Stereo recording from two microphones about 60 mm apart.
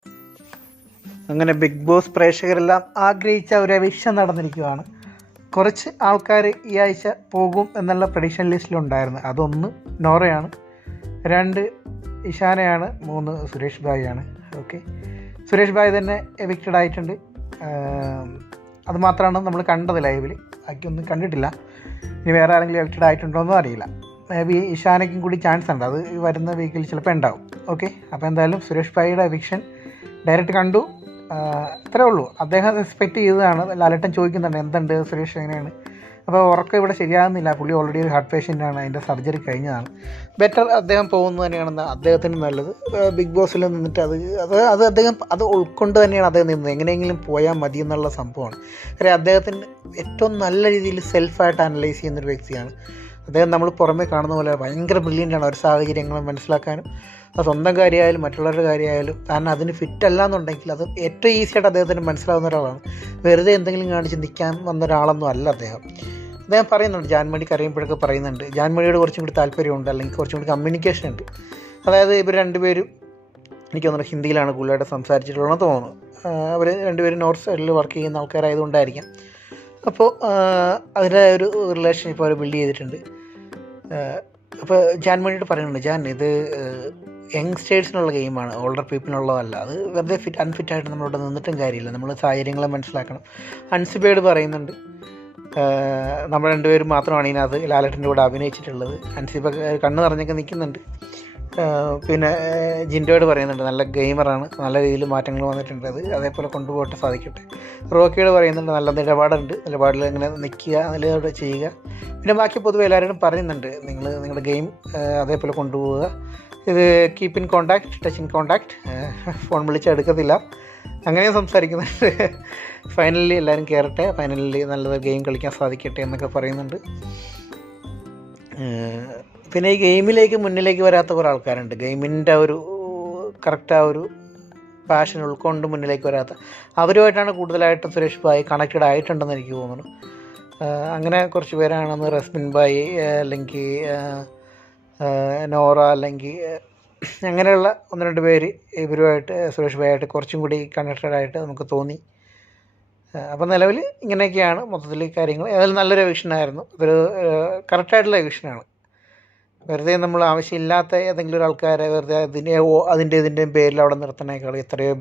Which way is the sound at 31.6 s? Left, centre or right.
Left.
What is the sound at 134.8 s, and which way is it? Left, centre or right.
A man's voice, left.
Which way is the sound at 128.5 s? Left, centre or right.
Left.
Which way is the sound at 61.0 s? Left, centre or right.
Left.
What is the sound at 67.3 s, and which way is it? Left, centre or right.
Speech, left.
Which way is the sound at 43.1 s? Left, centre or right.
Left.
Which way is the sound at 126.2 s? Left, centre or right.
Left.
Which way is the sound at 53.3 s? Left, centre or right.
Left.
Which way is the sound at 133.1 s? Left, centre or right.
Left.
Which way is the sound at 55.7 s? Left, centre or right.
Left.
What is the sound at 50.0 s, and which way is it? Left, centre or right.
Speech, left.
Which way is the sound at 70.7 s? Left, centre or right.
Left.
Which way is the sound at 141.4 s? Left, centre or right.
Left.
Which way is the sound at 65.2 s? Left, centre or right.
Left.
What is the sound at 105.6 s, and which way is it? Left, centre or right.
Speech, left.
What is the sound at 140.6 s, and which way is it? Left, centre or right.
Speech, left.